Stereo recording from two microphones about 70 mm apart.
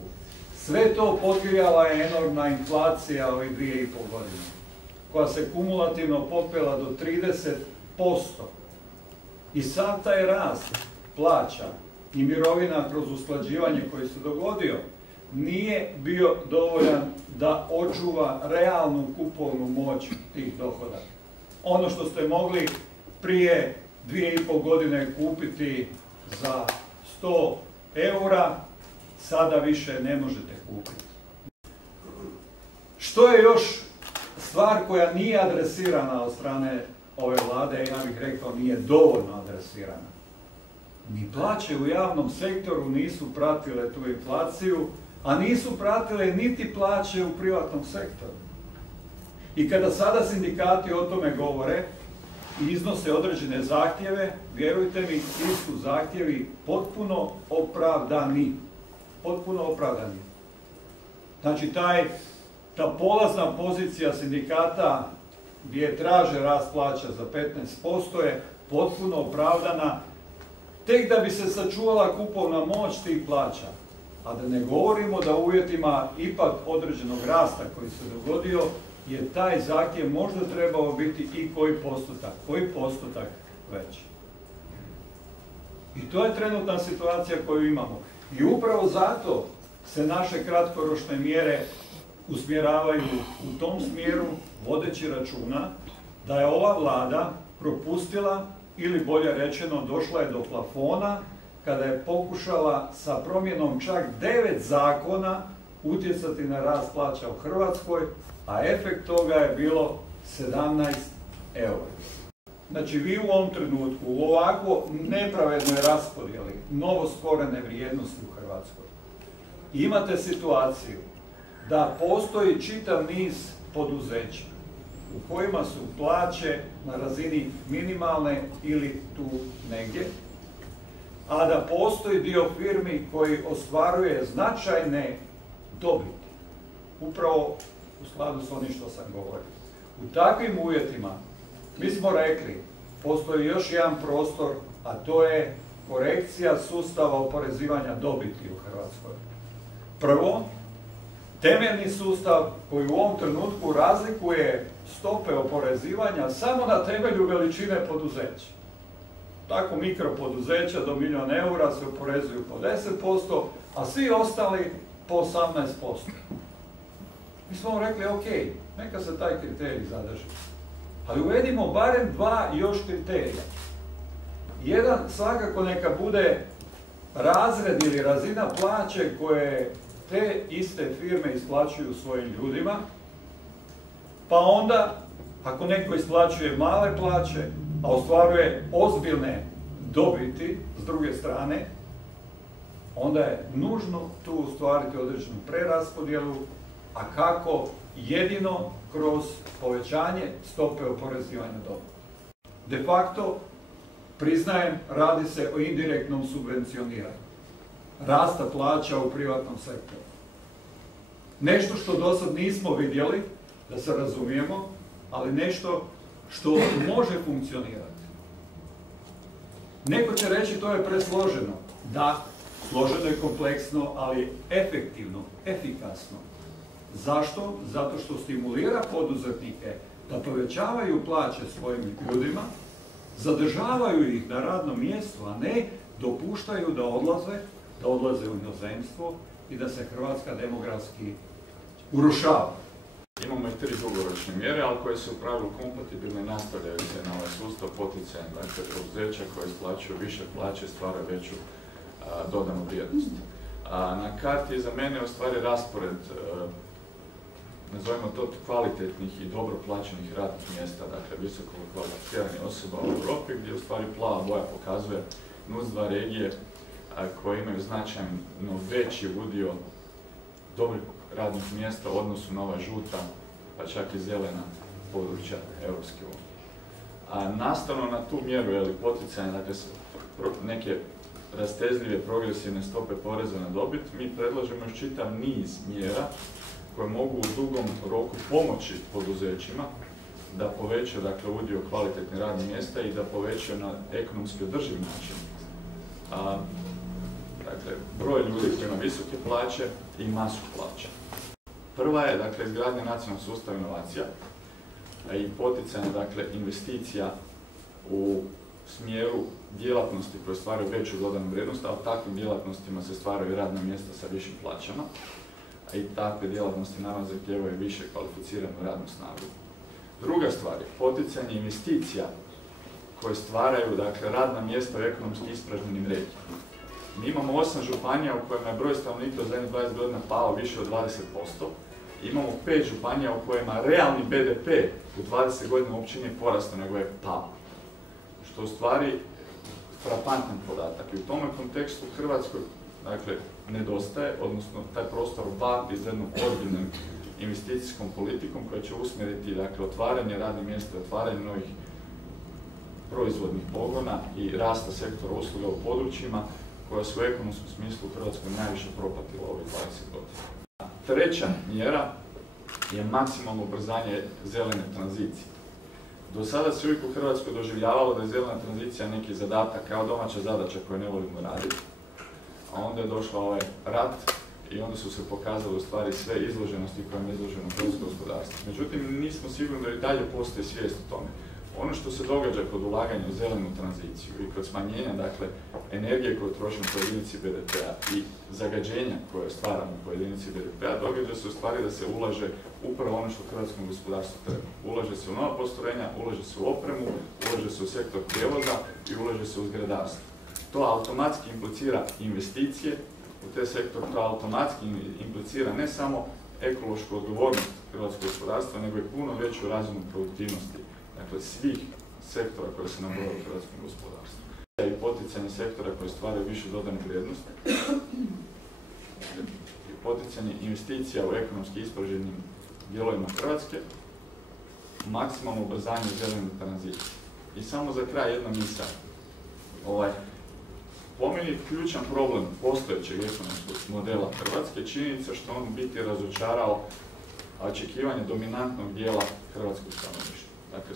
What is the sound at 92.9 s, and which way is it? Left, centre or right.
Speech, centre.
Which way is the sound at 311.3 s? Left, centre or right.
Centre.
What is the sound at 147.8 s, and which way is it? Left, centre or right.
A man's voice, centre.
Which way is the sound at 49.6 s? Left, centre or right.
Centre.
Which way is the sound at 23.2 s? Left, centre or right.
Centre.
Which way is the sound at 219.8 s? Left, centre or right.
Centre.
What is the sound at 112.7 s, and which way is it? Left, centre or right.
Speech, centre.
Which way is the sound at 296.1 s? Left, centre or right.
Centre.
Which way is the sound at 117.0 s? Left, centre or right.
Centre.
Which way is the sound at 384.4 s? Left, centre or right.
Centre.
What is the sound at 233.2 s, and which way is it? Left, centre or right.
A man's voice, centre.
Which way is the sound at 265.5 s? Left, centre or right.
Centre.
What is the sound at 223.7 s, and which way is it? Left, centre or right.
Speech, centre.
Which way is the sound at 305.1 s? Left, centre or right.
Centre.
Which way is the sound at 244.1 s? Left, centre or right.
Centre.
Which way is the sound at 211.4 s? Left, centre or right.
Centre.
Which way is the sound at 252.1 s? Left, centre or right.
Centre.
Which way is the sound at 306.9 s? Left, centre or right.
Centre.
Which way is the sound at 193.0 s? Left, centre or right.
Centre.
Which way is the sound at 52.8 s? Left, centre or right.
Centre.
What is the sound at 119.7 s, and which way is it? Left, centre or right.
A man's voice, centre.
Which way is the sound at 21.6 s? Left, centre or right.
Centre.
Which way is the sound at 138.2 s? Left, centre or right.
Centre.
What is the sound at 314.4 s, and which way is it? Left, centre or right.
Speech, centre.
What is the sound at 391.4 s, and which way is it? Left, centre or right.
A man's voice, centre.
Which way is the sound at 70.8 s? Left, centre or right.
Centre.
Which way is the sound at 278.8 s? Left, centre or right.
Centre.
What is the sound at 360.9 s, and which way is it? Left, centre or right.
Speech, centre.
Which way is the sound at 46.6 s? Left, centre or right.
Centre.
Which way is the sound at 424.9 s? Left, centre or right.
Centre.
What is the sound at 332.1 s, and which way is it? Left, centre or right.
A man's voice, centre.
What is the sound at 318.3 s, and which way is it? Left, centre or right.
Speech, centre.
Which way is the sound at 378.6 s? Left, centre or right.
Centre.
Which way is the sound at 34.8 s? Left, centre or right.
Centre.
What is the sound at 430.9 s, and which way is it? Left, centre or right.
Speech, centre.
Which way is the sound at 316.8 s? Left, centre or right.
Centre.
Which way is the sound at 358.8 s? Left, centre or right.
Centre.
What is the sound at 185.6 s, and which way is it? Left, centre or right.
Speech, centre.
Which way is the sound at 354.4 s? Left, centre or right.
Centre.